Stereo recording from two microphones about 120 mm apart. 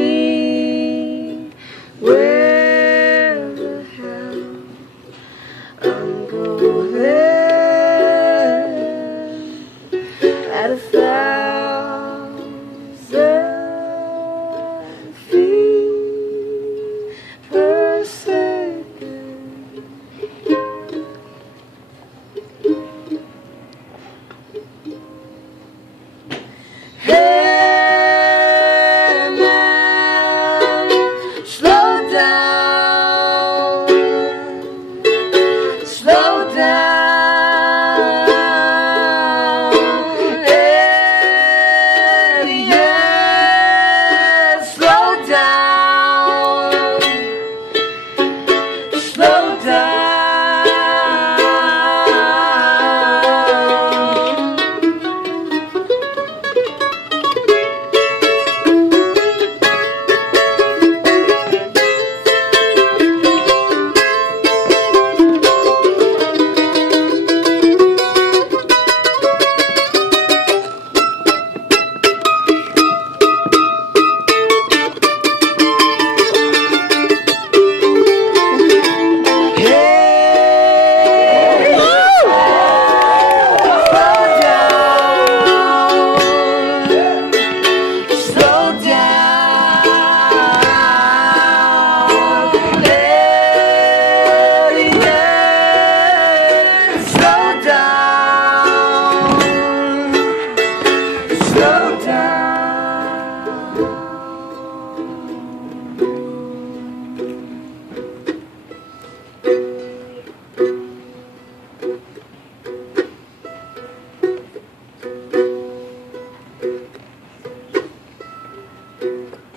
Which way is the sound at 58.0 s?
15° right (ahead or behind).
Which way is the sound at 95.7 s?
45° right (ahead or behind).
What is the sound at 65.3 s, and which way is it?
Music, 30° right (ahead or behind).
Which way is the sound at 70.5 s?
25° right (ahead or behind).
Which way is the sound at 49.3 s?
20° right (ahead or behind).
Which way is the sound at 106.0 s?
25° right (ahead or behind).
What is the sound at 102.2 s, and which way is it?
Music, 30° right (ahead or behind).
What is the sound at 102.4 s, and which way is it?
Music, 15° right (ahead or behind).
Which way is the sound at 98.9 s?
55° right (ahead or behind).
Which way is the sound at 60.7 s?
30° right (ahead or behind).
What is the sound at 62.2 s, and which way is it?
Music, 45° right (ahead or behind).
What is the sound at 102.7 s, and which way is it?
Music, 30° right (ahead or behind).